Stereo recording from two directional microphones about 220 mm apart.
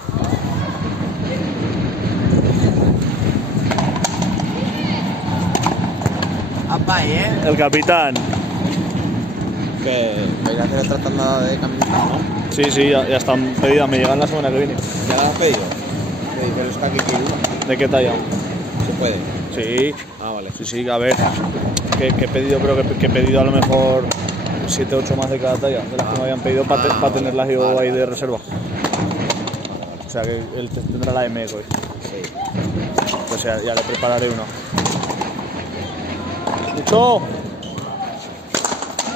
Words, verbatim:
¿eh? El capitán. Que vais a hacer otra tanda de camiseta, ¿no? Sí, sí, ya, ya están pedidas, me llegan la semana que viene. ¿Ya las has pedido? ¿Te dice los Kaki que una? ¿De qué talla? ¿Se puede? Sí. Ah, vale. Sí, sí, a ver. Que, que he pedido, creo que, que he pedido a lo mejor siete ocho más de cada talla, de las ah. que me habían pedido para ah, pa vale. tenerlas yo vale, ahí vale. de reserva. O sea que él tendrá la M hoy. Sí. Pues ya, ya le prepararé una. ¡Listo!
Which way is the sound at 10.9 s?
15° right (ahead or behind).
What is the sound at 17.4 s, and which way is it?
Speech, 5° right (ahead or behind).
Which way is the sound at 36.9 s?
20° right (ahead or behind).